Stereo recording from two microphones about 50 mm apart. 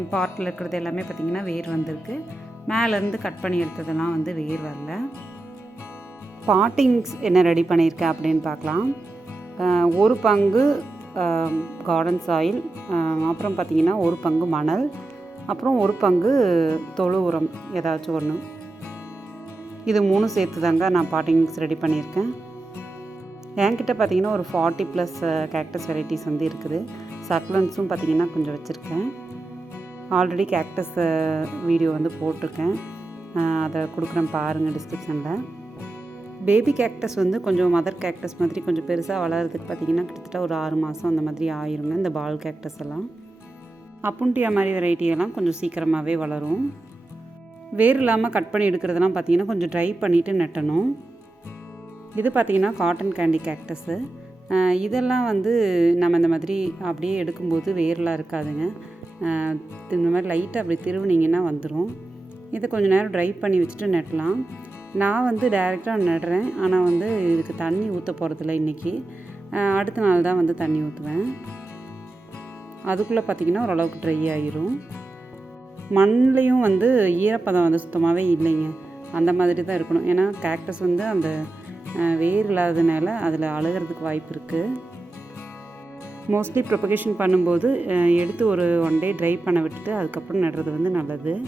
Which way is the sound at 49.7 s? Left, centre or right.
Right.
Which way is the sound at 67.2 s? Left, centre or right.
Right.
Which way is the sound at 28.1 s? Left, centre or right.
Centre.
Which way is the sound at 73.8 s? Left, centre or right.
Right.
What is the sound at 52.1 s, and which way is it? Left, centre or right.
Speech, right.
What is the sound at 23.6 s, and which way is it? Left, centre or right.
A woman's voice, centre.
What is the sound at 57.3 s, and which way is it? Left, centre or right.
Speech, centre.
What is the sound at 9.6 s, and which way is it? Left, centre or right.
A woman's voice, centre.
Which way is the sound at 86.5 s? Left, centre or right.
Right.